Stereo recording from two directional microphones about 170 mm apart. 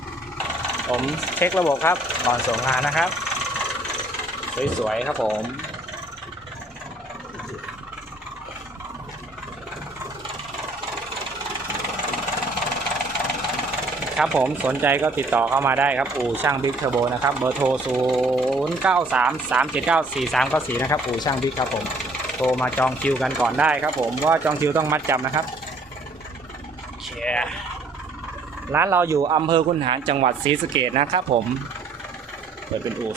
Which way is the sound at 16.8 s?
20° right (ahead or behind).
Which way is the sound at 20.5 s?
15° left (ahead or behind).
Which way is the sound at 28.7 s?
15° right (ahead or behind).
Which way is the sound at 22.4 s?
10° left (ahead or behind).